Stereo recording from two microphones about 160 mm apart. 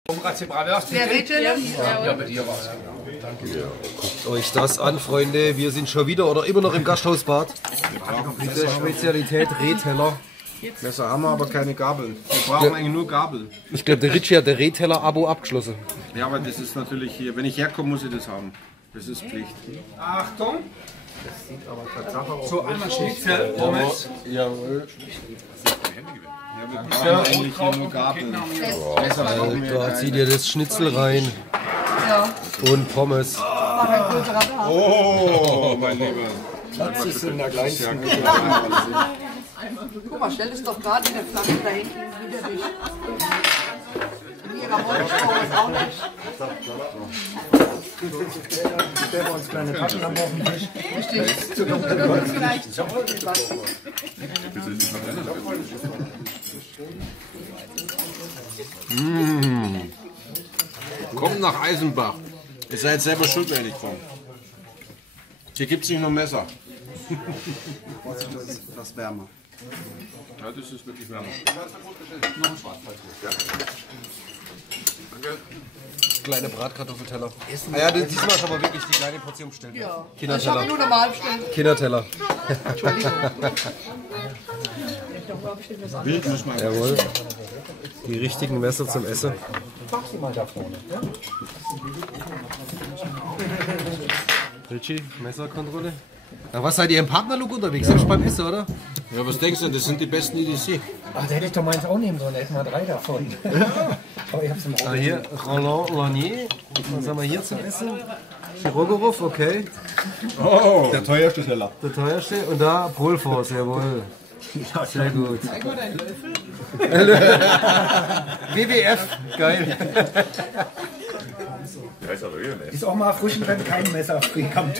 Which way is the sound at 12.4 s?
Centre (ahead or behind).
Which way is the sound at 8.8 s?
10° left (ahead or behind).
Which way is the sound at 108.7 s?
20° right (ahead or behind).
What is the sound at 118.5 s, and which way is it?
Speech, 20° right (ahead or behind).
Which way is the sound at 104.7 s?
5° right (ahead or behind).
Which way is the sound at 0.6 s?
5° right (ahead or behind).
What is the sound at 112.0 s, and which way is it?
Speech, 15° right (ahead or behind).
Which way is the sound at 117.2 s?
90° right.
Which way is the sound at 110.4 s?
90° left.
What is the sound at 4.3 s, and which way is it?
Speech, centre (ahead or behind).